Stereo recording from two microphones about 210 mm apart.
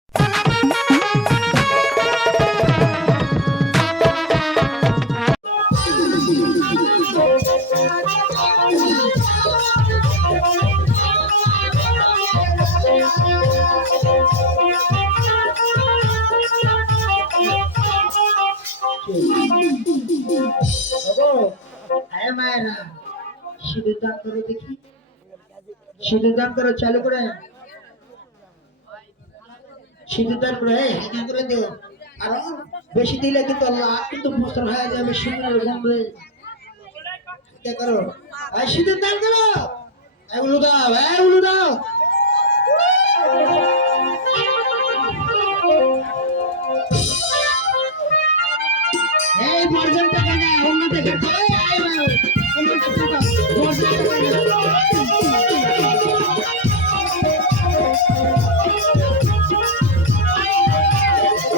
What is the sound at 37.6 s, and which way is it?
A man's voice, 65° left (ahead or behind).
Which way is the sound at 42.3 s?
60° left (ahead or behind).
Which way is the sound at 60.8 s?
65° left (ahead or behind).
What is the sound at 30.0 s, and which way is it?
A man's voice, 65° left (ahead or behind).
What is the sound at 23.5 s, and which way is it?
A man's voice, 65° left (ahead or behind).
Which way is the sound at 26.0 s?
65° left (ahead or behind).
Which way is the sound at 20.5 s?
65° left (ahead or behind).